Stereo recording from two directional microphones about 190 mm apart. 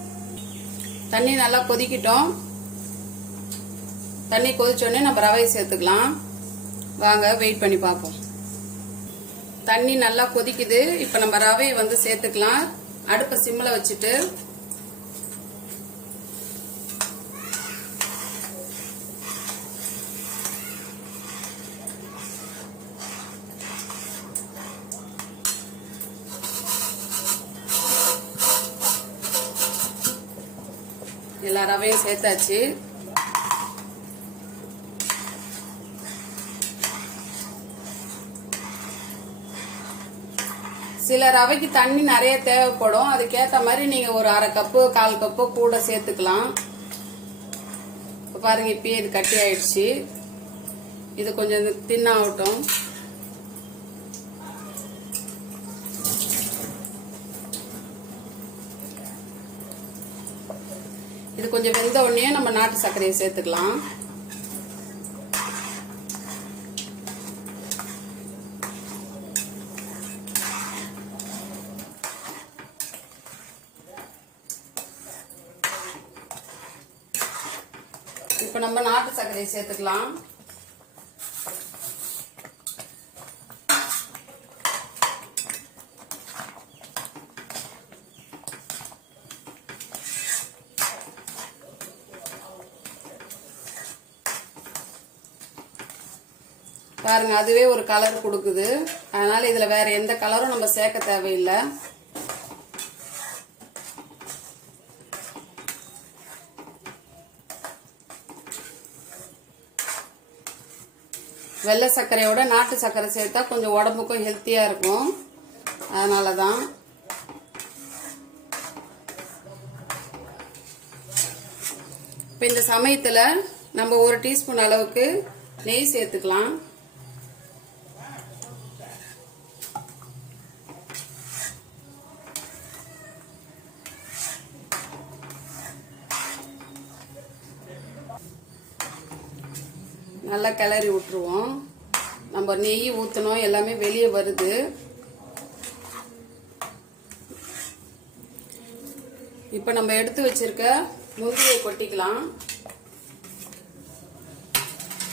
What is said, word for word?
தண்ணி நல்லா கொதிக்கிட்டோம். தண்ணி கொதிச்சோடனே நம்ம ரவையை சேர்த்துக்கலாம். வாங்க வெயிட் பண்ணி பார்ப்போம். தண்ணி நல்லா கொதிக்குது. இப்போ நம்ம ரவையை வந்து சேர்த்துக்கலாம். அடுப்பை சிம்மில் வச்சுட்டு எல்லா ரவையும் சேர்த்தாச்சு. சில ரவைக்கு தண்ணி நிறைய தேவைப்படும். அதுக்கேற்ற மாதிரி நீங்க ஒரு அரை கப்பு கால் கப்பு கூட சேர்த்துக்கலாம். பாருங்க, இப்பயே இது கட்டி ஆயிடுச்சு. இது கொஞ்சம் தின்னாகட்டும். இது கொஞ்சம் வெந்த உடனே நம்ம நாட்டு சர்க்கரையை சேர்த்துக்கலாம். இப்ப நம்ம நாட்டு சர்க்கரையை சேர்த்துக்கலாம். பாருங்க, அதுவே ஒரு கலர் கொடுக்குது. அதனால இதுல வேற எந்த கலரும் நம்ம சேர்க்க தேவையில்லை. வெள்ளை சர்க்கரையோட நாட்டு சர்க்கரை சேர்த்தா கொஞ்சம் உடம்புக்கும் ஹெல்த்தியா இருக்கும். அதனாலதான் இப்ப இந்த சமயத்துல நம்ம ஒரு டீஸ்பூன் அளவுக்கு நெய் சேர்த்துக்கலாம். நல்லா கிளறி விட்டுருவோம். நம்ம நெய் ஊற்றணும், எல்லாமே வெளியே வருது. இப்ப நம்ம எடுத்து வச்சிருக்க முந்திரியை கொட்டிக்கலாம்.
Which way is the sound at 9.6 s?
45° right (ahead or behind).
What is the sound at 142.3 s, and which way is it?
A woman's voice, 20° right (ahead or behind).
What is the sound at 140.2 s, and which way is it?
A woman's voice, 25° right (ahead or behind).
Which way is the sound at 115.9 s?
25° right (ahead or behind).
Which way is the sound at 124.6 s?
45° right (ahead or behind).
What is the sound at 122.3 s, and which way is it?
A woman's voice, 45° right (ahead or behind).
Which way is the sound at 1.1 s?
40° right (ahead or behind).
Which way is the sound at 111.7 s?
25° right (ahead or behind).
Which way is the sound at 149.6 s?
40° right (ahead or behind).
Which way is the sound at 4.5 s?
35° right (ahead or behind).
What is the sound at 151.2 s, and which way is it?
Speech, centre (ahead or behind).